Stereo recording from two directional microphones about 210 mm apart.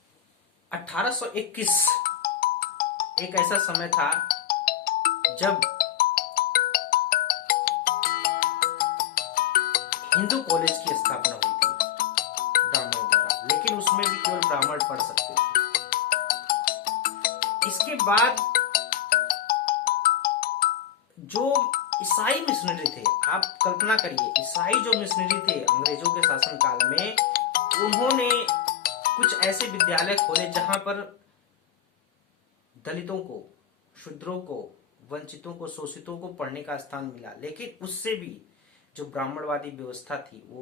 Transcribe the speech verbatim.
अठारह सौ इक्कीस एक ऐसा समय था जब हिंदू कॉलेज की स्थापना हुई थी ब्राह्मणों द्वारा, लेकिन उसमें भी केवल ब्राह्मण पढ़ सकते थे। इसके बाद जो ईसाई मिशनरी थे, आप कल्पना करिए, ईसाई जो मिशनरी थे अंग्रेजों के शासनकाल में, उन्होंने कुछ ऐसे विद्यालय खोले जहां पर दलितों को, शूद्रों को, वंचितों को, शोषितों को पढ़ने का स्थान मिला। लेकिन उससे भी जो ब्राह्मणवादी व्यवस्था थी वो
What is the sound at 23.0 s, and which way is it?
Speech, 45° left (ahead or behind).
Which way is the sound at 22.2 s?
5° left (ahead or behind).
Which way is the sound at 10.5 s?
45° left (ahead or behind).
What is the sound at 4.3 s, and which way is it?
Ringtone, 45° left (ahead or behind).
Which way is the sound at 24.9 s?
45° left (ahead or behind).